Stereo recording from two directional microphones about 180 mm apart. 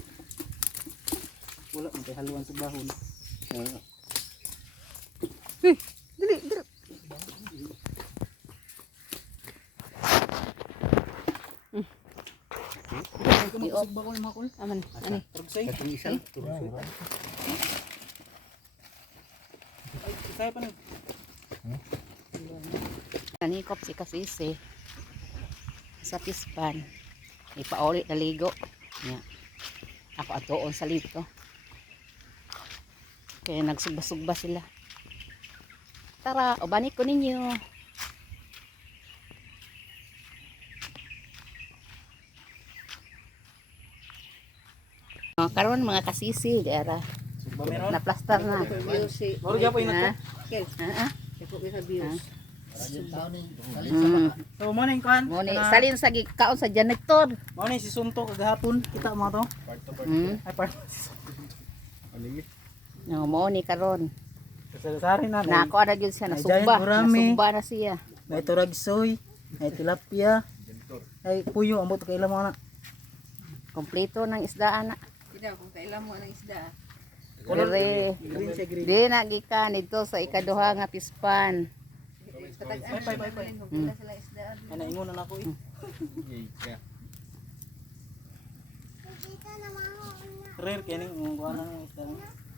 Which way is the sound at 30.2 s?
Centre (ahead or behind).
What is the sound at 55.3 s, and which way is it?
A woman's voice, 15° right (ahead or behind).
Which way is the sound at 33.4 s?
10° right (ahead or behind).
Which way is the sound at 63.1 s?
20° right (ahead or behind).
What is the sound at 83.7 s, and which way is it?
Speech, 20° right (ahead or behind).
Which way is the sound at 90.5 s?
10° left (ahead or behind).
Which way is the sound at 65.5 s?
15° right (ahead or behind).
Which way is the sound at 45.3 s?
5° right (ahead or behind).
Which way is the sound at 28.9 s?
Centre (ahead or behind).